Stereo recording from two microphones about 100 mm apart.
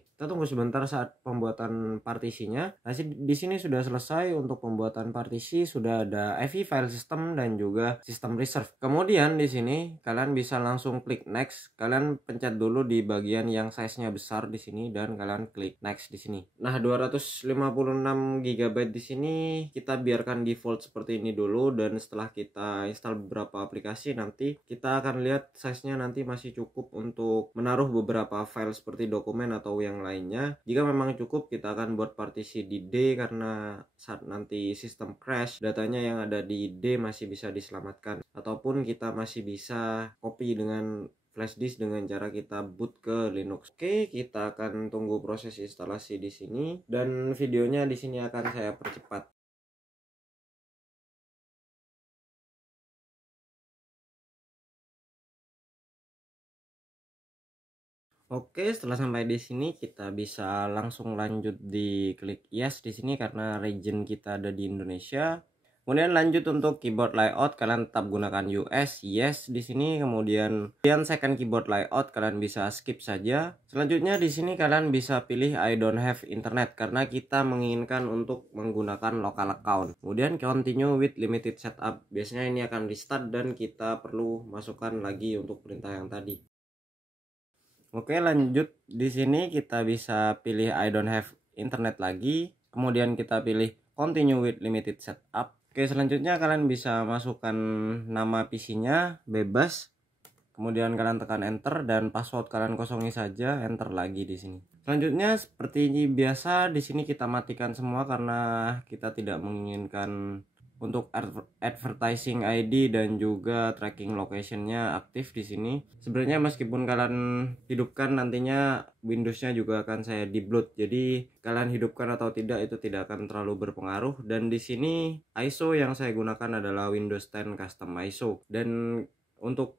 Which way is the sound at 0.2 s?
10° right (ahead or behind).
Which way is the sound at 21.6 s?
10° right (ahead or behind).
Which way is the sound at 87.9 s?
15° right (ahead or behind).